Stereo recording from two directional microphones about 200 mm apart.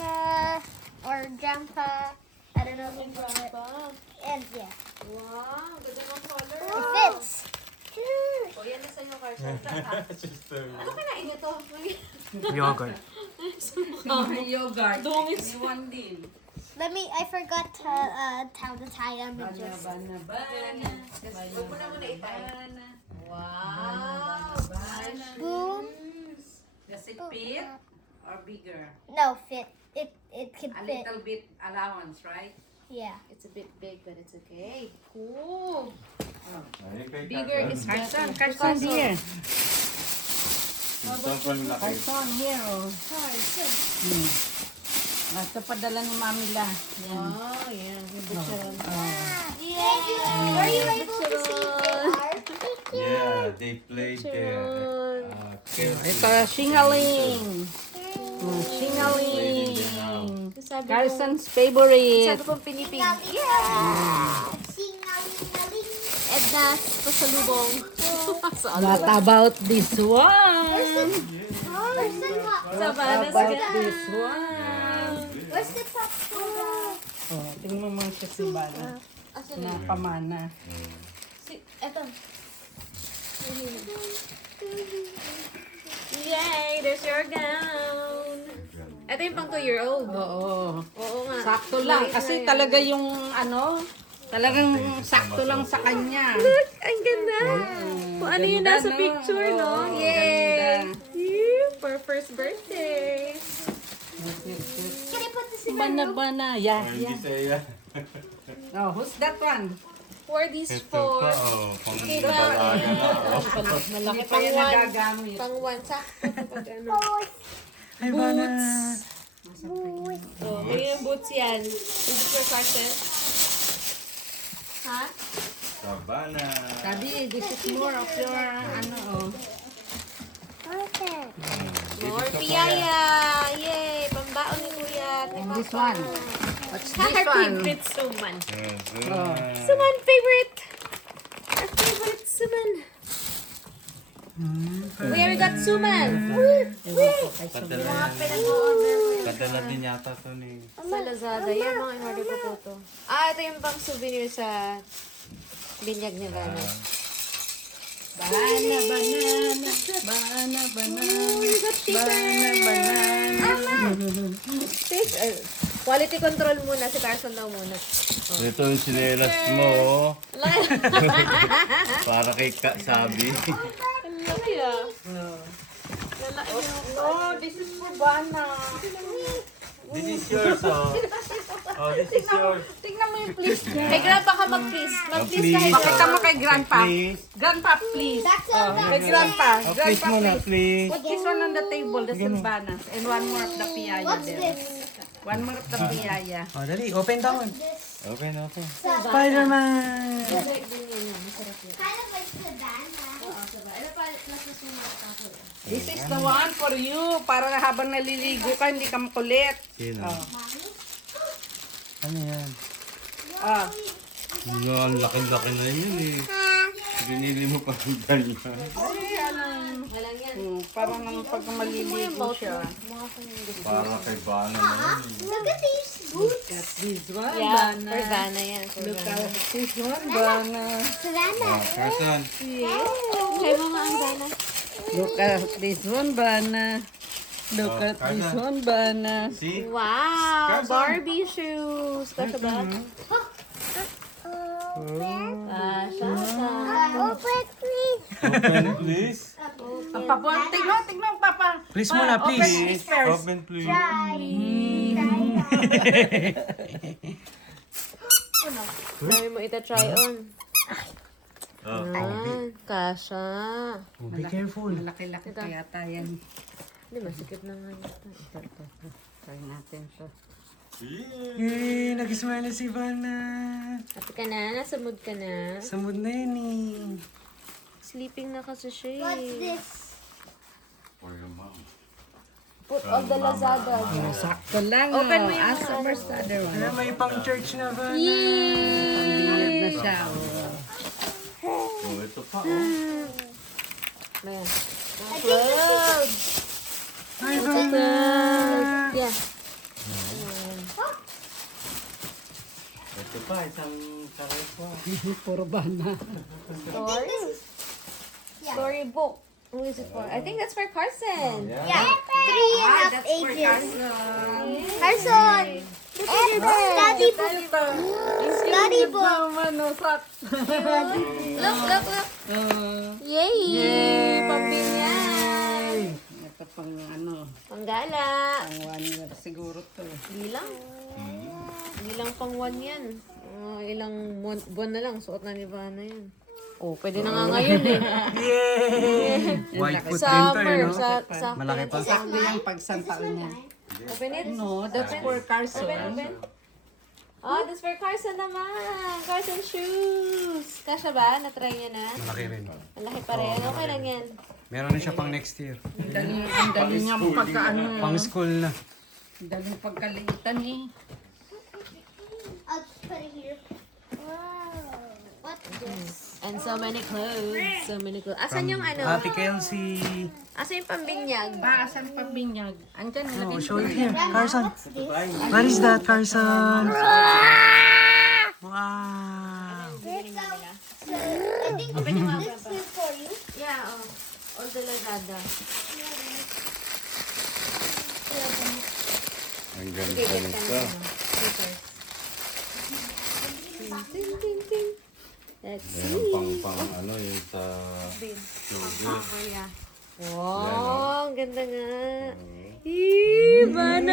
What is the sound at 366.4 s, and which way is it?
Speech, 25° right (ahead or behind).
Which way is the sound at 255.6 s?
Centre (ahead or behind).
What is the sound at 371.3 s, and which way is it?
A woman's voice, 50° right (ahead or behind).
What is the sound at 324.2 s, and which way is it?
Music, 15° right (ahead or behind).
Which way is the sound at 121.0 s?
35° right (ahead or behind).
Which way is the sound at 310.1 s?
5° right (ahead or behind).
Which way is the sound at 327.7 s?
5° right (ahead or behind).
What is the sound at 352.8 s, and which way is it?
Speech, 35° right (ahead or behind).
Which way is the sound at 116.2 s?
5° right (ahead or behind).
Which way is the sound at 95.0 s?
35° right (ahead or behind).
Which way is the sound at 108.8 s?
45° right (ahead or behind).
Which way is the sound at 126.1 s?
40° right (ahead or behind).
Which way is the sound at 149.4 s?
45° right (ahead or behind).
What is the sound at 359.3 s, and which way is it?
A woman's voice, 50° right (ahead or behind).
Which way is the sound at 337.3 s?
40° right (ahead or behind).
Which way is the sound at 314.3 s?
35° right (ahead or behind).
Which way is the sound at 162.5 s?
20° left (ahead or behind).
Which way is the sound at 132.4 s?
Centre (ahead or behind).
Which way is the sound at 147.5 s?
50° right (ahead or behind).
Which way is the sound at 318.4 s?
5° right (ahead or behind).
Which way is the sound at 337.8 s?
45° right (ahead or behind).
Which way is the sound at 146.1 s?
5° right (ahead or behind).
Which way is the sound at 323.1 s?
20° right (ahead or behind).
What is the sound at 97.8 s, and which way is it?
A woman's voice, 55° right (ahead or behind).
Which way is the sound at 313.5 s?
50° right (ahead or behind).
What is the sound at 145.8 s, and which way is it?
Speech, 20° right (ahead or behind).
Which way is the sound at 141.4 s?
Centre (ahead or behind).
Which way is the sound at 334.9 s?
20° right (ahead or behind).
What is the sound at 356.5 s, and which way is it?
Speech, 35° right (ahead or behind).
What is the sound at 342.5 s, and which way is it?
Speech, 35° right (ahead or behind).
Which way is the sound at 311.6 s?
40° right (ahead or behind).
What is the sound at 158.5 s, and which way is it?
Speech, 15° right (ahead or behind).